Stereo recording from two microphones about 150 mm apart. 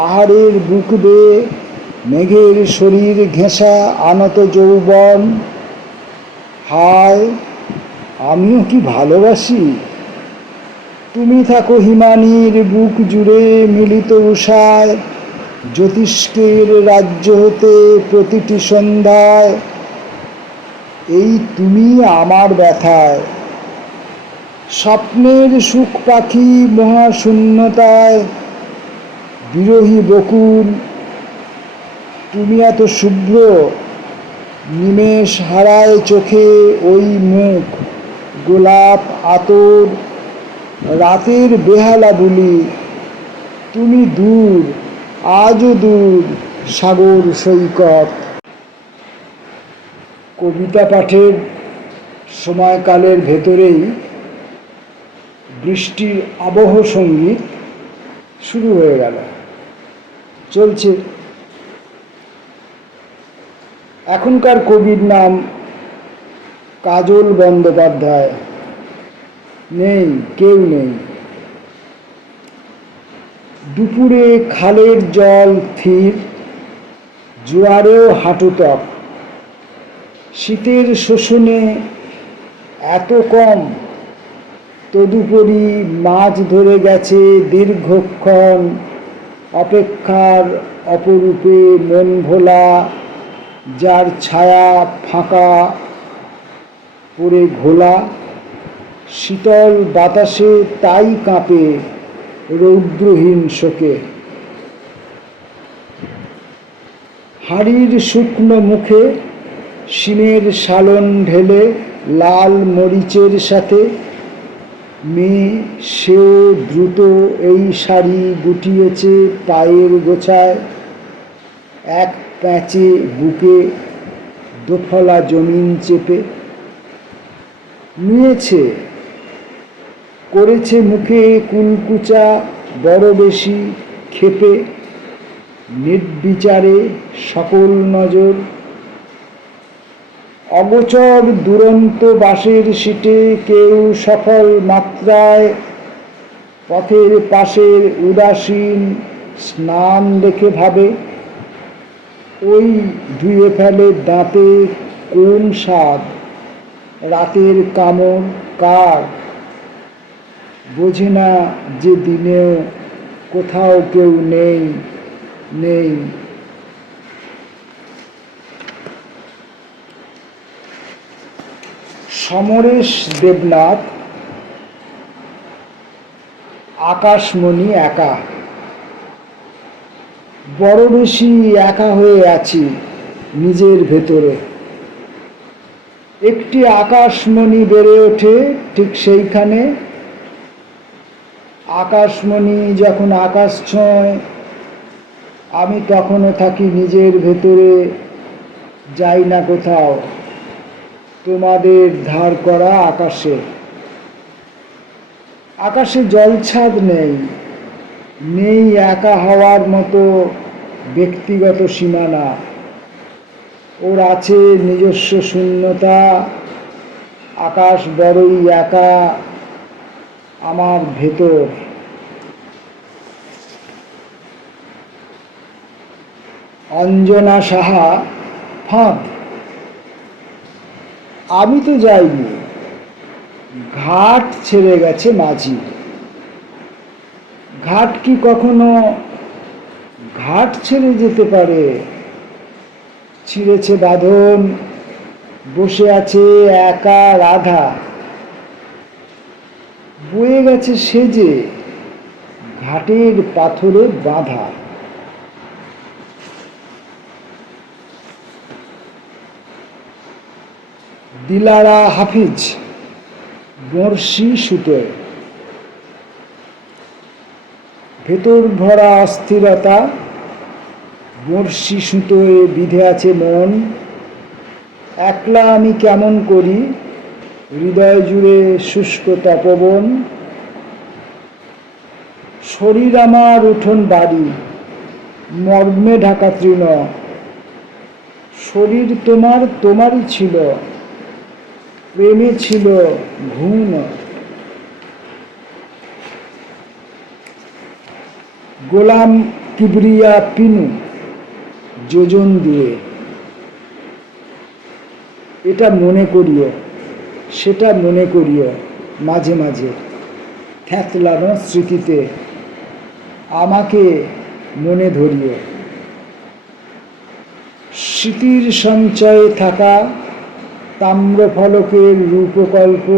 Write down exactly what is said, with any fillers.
পাহাড়ের বুক বেয়ে মেঘের শরীর ঘেঁষা আনত যৌবন, হায় আমিও কি ভালোবাসি। তুমি থাকো হিমানীর বুক জুড়ে মিলিত উষায়, জ্যোতিষ্কের রাজ্য হতে প্রতিটি সন্ধ্যায়। এই তুমি আমার ব্যথায়, স্বপ্নের সুখ পাখি মহাশূন্যতায়। বিরহী বকুল তুমি এত শুভ্র, নিমেষ হারায় চোখে ওই মুখ। গোলাপ আতর রাতের বেহালা বুলি, তুমি দূর আজও দূর সাগর সৈকত। কবিতা পাঠের সময়কালের ভেতরেই বৃষ্টির আবহ সঙ্গীত শুরু হয়ে গেল, চলছে। এখনকার কবির নাম কাজল বন্দ্যোপাধ্যায়, নেই, কেউ নেই। দুপুরে খালের জল স্থির, জোয়ারেও হাঁটুতক। শীতের শোষণে এত কম, তদুপরি মাছ ধরে গেছে দীর্ঘক্ষণ। অপেক্ষার অপরূপে মন ভোলা, যার ছায়া ফাঁকা পড়ে ঘোলা। শীতল বাতাসে তাই কাঁপে রৌদ্রহীন শোকে। হাড়ির শুকনো মুখে শিমের সালন ঢেলে লাল মরিচের সাথে মেয়ে সেও দ্রুত এই শাড়ি গুটিয়েছে পায়ের গোছায়। এক প্যাঁচে বুকে দোফলা জমিন চেপে নিয়েছে, করেছে মুখে কুলকুচা বড় বেশি ক্ষেপে। নির্বিচারে সকল নজর, অগোচর দুরন্ত বাঁশের সিটে কেউ সফল মাত্রায়। পথের পাশের উদাসীন স্নান দেখে ভাবে, ওই ধুয়ে ফেলে দাঁতে কোন স্বাদ। রাতের কামড় কার, বোঝে না যে দিনেও কোথাও কেউ নেই নেই। সমরেশ দেবনাথ, আকাশমণি একা, বড় বেশি একা হয়ে আছি নিজের ভেতরে। একটি আকাশমণি বেড়ে ওঠে ঠিক সেইখানে। আকাশমণি যখন আকাশ ছোঁয়, আমি তখনও থাকি নিজের ভেতরে, যাই না কোথাও তোমাদের ধার করা আকাশে। আকাশে জলছাদ নেই, নেই একা হওয়ার মতো ব্যক্তিগত সীমানা। ওর আছে নিজস্ব শূন্যতা। আকাশ বড়ই একা আমার ভেতর। অঞ্জনা সাহা, ফাঁদ। আমি তো যাইনি, ঘাট ছেড়ে গেছে মাঝি। ঘাট কি কখনো ঘাট ছেড়ে যেতে পারে? ছিঁড়েছে বাঁধন, বসে আছে একা রাধা। বয়ে গেছে সেজে ঘাটের পাথরে বাঁধা। দিলারা হাফিজ, বর্ষি সুতোয়। ভেতর ভরা অস্থিরতা, বর্ষি সুতোয় বিঁধে আছে মন। একলা আমি কেমন করি, হৃদয় জুড়ে শুষ্ক তপবন। শরীর আমার উঠোন বাড়ি, মর্মে ঢাকা তৃণ। শরীর তোমার তোমারই ছিল, প্রেমে ছিল ঘুম। গোলাম কিবরিয়া পিনু, যোজন দিয়ে। এটা মনে করিও, সেটা মনে করিও, মাঝে মাঝে থ্যাতলানো স্মৃতিতে আমাকে মনে ধরিও। স্মৃতির সঞ্চয়ে থাকা তাম্রফলকের রূপকল্প।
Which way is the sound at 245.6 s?
50° right (ahead or behind).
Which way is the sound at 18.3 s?
25° right (ahead or behind).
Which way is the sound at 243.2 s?
50° right (ahead or behind).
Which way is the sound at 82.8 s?
55° right (ahead or behind).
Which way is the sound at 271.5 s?
50° right (ahead or behind).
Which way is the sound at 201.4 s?
45° right (ahead or behind).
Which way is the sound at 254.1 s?
45° right (ahead or behind).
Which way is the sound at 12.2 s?
30° right (ahead or behind).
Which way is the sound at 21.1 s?
25° right (ahead or behind).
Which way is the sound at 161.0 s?
50° right (ahead or behind).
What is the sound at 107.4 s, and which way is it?
Speech, 50° right (ahead or behind).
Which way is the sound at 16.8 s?
55° right (ahead or behind).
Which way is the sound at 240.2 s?
50° right (ahead or behind).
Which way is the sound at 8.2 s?
65° right (ahead or behind).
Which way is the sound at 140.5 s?
50° right (ahead or behind).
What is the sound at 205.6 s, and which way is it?
A man's voice, 55° right (ahead or behind).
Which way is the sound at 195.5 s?
55° right (ahead or behind).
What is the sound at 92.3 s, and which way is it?
Speech, 45° right (ahead or behind).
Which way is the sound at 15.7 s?
25° right (ahead or behind).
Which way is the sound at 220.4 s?
65° right (ahead or behind).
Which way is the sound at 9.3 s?
25° right (ahead or behind).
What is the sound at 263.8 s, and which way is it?
A man's voice, 50° right (ahead or behind).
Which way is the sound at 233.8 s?
45° right (ahead or behind).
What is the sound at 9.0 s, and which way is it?
A man's voice, 50° right (ahead or behind).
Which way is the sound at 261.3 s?
45° right (ahead or behind).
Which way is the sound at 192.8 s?
50° right (ahead or behind).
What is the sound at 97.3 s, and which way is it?
Speech, 50° right (ahead or behind).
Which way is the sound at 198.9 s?
55° right (ahead or behind).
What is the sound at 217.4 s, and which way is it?
Speech, 55° right (ahead or behind).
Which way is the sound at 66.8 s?
55° right (ahead or behind).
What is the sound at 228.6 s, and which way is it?
Speech, 50° right (ahead or behind).